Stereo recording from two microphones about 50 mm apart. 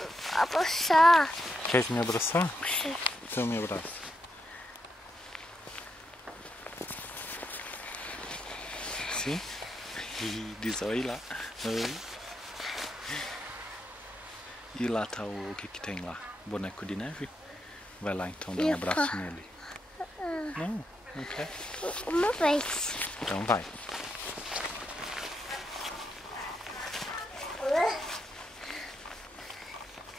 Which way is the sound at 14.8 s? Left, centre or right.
Centre.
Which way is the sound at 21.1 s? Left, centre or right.
Centre.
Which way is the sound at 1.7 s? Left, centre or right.
Left.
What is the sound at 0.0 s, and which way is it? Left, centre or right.
Speech, centre.